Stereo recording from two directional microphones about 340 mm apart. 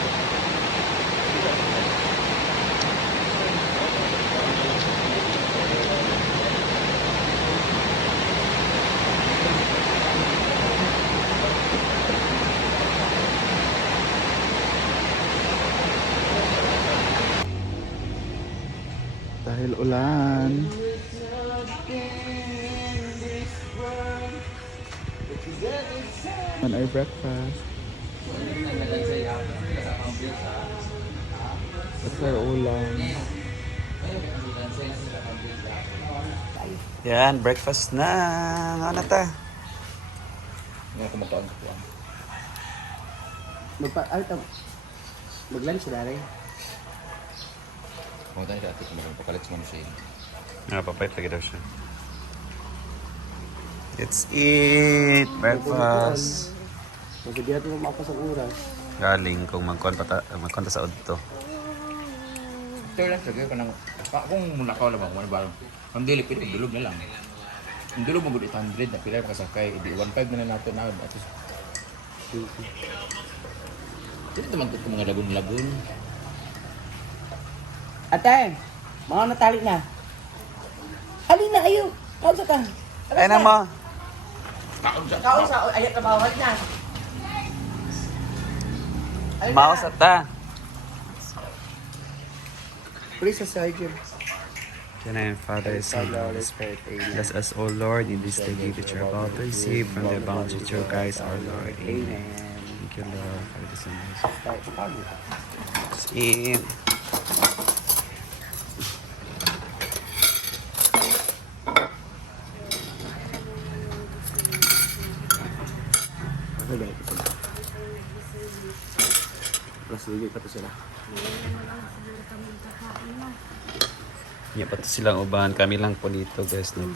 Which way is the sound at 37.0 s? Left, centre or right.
Centre.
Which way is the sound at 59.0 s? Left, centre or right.
Centre.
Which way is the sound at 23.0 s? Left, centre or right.
Centre.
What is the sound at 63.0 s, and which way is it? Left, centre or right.
Speech, right.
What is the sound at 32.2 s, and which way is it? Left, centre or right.
Speech, centre.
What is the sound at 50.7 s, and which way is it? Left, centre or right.
Speech, centre.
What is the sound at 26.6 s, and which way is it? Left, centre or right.
Speech, centre.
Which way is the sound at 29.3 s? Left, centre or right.
Centre.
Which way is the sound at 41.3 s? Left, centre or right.
Right.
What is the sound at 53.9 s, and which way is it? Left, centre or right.
Speech, centre.